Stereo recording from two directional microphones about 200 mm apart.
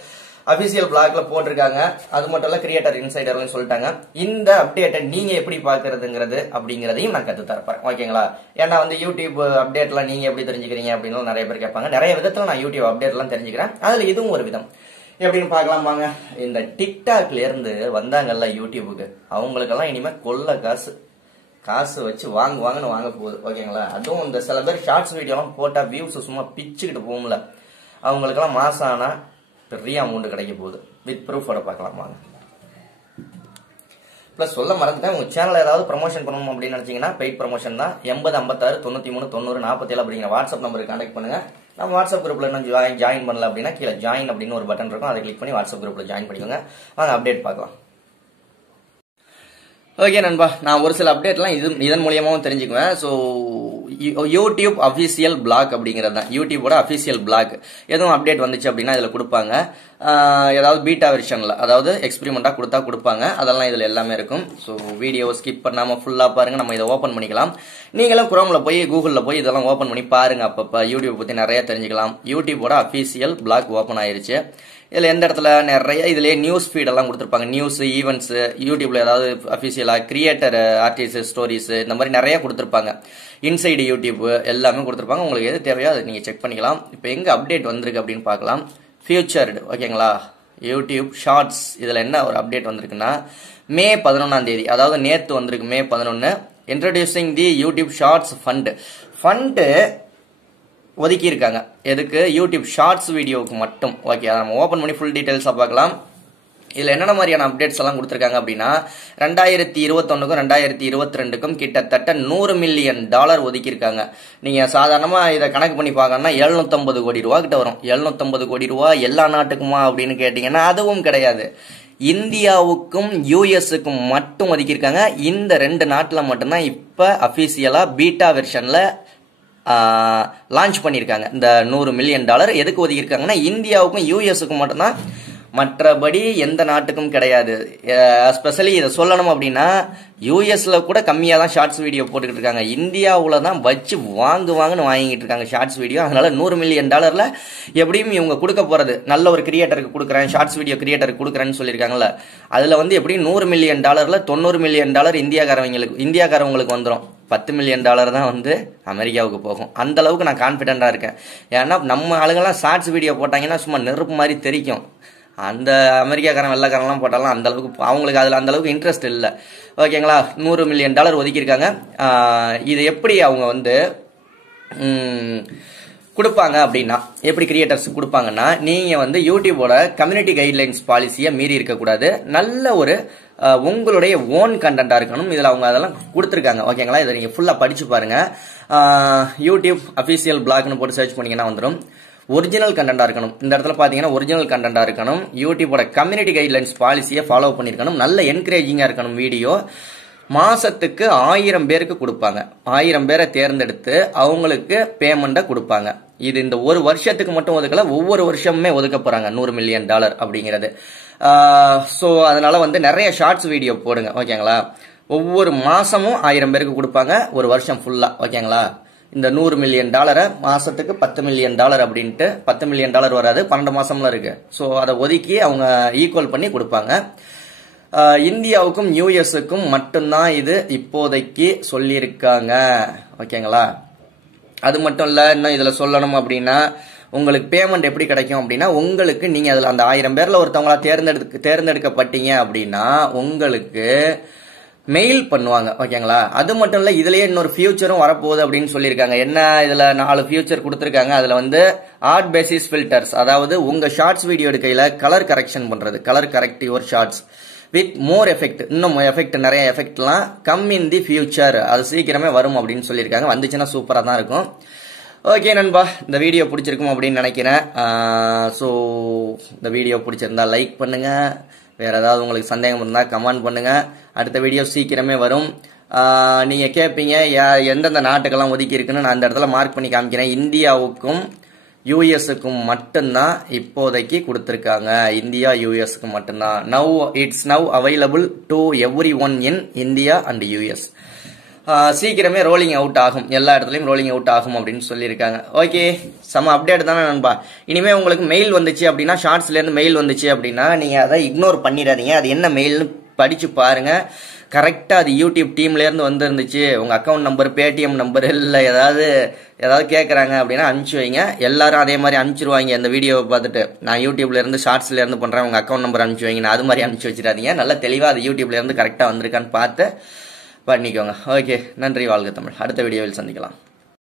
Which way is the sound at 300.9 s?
10° right (ahead or behind).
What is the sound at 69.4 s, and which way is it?
A man's voice, 5° left (ahead or behind).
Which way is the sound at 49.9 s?
Centre (ahead or behind).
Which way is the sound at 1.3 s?
15° left (ahead or behind).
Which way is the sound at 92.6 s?
Centre (ahead or behind).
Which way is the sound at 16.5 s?
10° left (ahead or behind).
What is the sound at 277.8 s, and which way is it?
Speech, 5° right (ahead or behind).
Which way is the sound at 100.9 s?
Centre (ahead or behind).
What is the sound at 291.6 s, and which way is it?
Speech, centre (ahead or behind).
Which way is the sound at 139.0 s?
Centre (ahead or behind).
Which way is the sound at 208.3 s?
10° right (ahead or behind).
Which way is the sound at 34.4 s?
15° left (ahead or behind).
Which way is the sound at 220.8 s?
75° right (ahead or behind).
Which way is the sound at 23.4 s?
15° left (ahead or behind).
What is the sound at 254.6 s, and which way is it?
Speech, 15° right (ahead or behind).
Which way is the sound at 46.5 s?
10° left (ahead or behind).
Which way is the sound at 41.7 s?
15° left (ahead or behind).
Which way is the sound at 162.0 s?
Centre (ahead or behind).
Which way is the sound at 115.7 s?
Centre (ahead or behind).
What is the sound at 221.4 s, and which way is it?
Speech, 20° right (ahead or behind).